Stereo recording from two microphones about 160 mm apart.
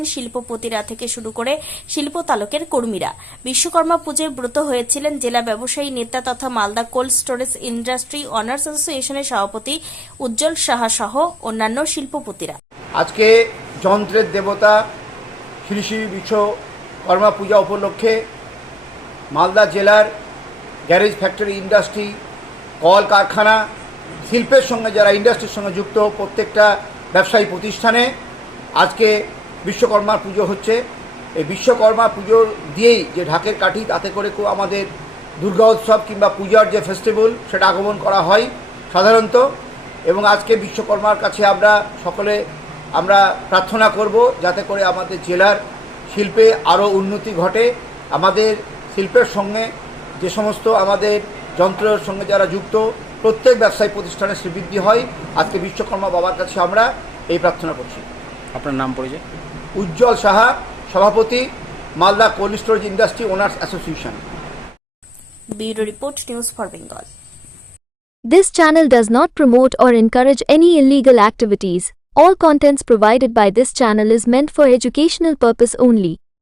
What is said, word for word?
শিল্পপতিরা থেকে শুরু করে শিল্প তালুকের কর্মীরা। বিশ্বকর্মা পুজোয় ব্রত হয়েছিলেন জেলা ব্যবসায়ী নেতা তথা Malda cold storage industry honours অ্যাসোসিয়েশনের সভাপতি উজ্জ্বল সাহা সহ অন্যান্য শিল্পপতিরা। আজকে যন্ত্রের দেবতা শ্রী শ্রী বিশ্বকর্মা পূজা উপলক্ষে মালদা জেলার গ্যারেজ ফ্যাক্টরি ইন্ডাস্ট্রি কল কারখানা শিল্পের সঙ্গে যারা ইন্ডাস্ট্রির সঙ্গে যুক্ত প্রত্যেকটা ব্যবসায়ী প্রতিষ্ঠানে আজকে বিশ্বকর্মা পুজো হচ্ছে। এই বিশ্বকর্মা পুজোর দিয়েই যে ঢাকের কাঠি তাতে করে আমাদের দুর্গা উৎসব কিংবা পূজার যে ফেস্টিভ্যাল সেটা আগমন করা হয় সাধারণত। এবং আজকে বিশ্বকর্মার কাছে আমরা সকলে আমরা প্রার্থনা করব যাতে করে আমাদের জেলার শিল্পে আরও উন্নতি ঘটে। আমাদের শিল্পের সঙ্গে যে সমস্ত আমাদের যন্ত্রের সঙ্গে যারা যুক্ত প্রত্যেক ব্যবসায়ী প্রতিষ্ঠানে শ্রীবৃদ্ধি হয়। আজকে বিশ্বকর্মা বাবার কাছে আমরা এই প্রার্থনা করছি। আপনার নাম পরিচয়? উজ্জ্বল সাহা, সভাপতি, Malda cold storage industry owners association. Bureau Report, News for Bengal. This channel does not promote or encourage any illegal activities. All contents provided by this channel is meant for educational purpose only.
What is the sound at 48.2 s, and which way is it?
Speech, 35° left (ahead or behind).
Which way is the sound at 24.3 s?
35° left (ahead or behind).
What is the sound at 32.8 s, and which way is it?
A man's voice, 35° left (ahead or behind).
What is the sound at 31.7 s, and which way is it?
Speech, 20° left (ahead or behind).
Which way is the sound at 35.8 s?
10° left (ahead or behind).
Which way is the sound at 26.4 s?
35° left (ahead or behind).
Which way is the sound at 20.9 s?
35° left (ahead or behind).